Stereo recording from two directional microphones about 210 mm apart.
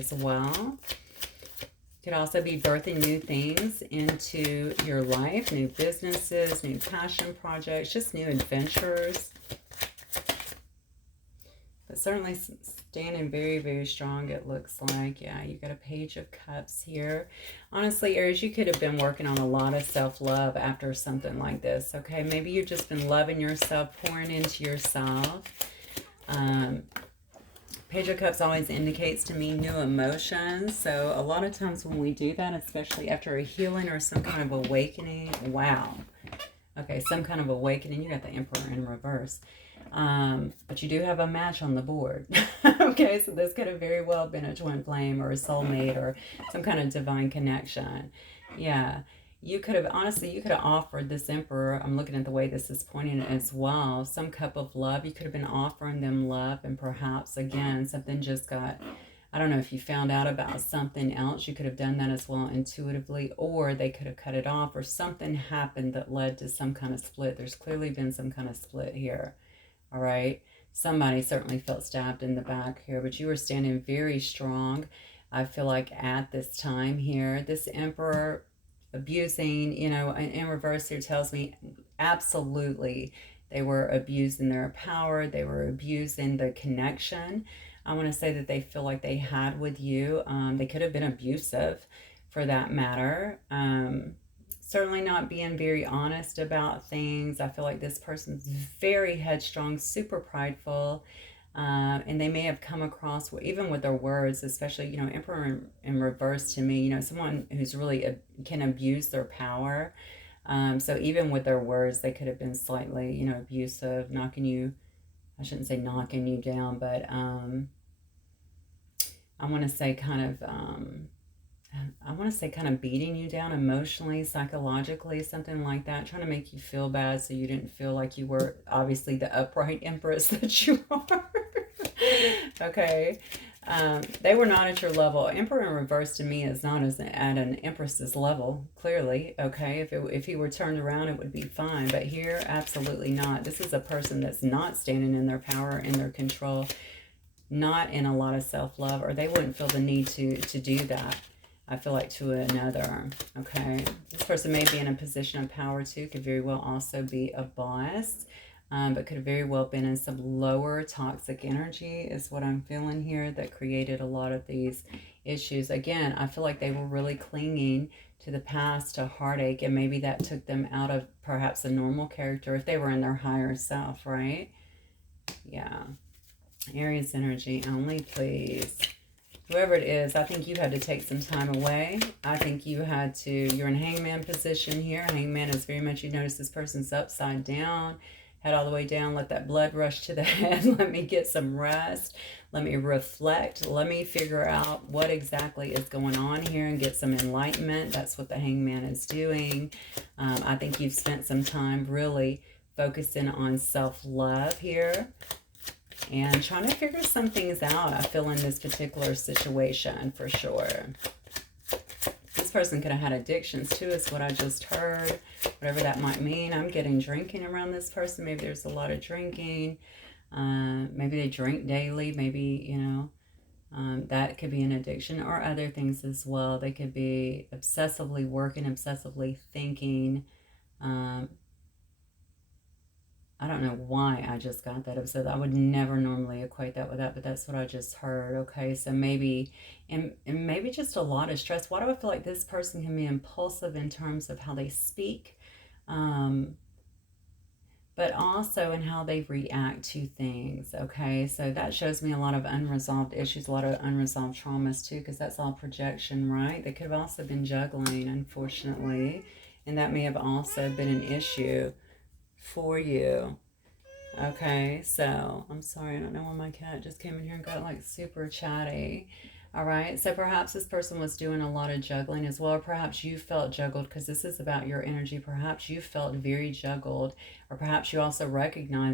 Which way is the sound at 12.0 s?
50° left (ahead or behind).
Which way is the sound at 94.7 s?
50° left (ahead or behind).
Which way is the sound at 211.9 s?
35° left (ahead or behind).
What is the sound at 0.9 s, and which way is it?
Shuffling cards, 35° left (ahead or behind).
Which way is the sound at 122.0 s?
50° left (ahead or behind).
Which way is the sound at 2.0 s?
50° left (ahead or behind).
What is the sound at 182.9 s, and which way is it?
Speech, 50° left (ahead or behind).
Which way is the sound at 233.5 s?
45° left (ahead or behind).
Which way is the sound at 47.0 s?
50° left (ahead or behind).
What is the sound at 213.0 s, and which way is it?
Speech, 50° left (ahead or behind).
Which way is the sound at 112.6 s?
50° left (ahead or behind).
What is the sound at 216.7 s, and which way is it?
Speech, 50° left (ahead or behind).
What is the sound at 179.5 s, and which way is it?
Speech, 50° left (ahead or behind).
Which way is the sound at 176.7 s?
55° left (ahead or behind).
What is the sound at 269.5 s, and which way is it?
Speech, 50° left (ahead or behind).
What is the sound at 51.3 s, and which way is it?
Speech, 45° left (ahead or behind).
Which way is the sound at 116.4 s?
50° left (ahead or behind).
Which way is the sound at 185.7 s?
50° left (ahead or behind).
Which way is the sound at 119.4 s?
50° left (ahead or behind).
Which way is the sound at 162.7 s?
50° left (ahead or behind).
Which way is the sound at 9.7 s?
35° left (ahead or behind).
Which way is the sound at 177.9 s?
35° left (ahead or behind).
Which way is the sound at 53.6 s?
50° left (ahead or behind).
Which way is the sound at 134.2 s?
55° left (ahead or behind).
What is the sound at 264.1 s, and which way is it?
Speech, 55° left (ahead or behind).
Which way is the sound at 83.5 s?
50° left (ahead or behind).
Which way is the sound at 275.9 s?
50° left (ahead or behind).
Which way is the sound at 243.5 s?
45° left (ahead or behind).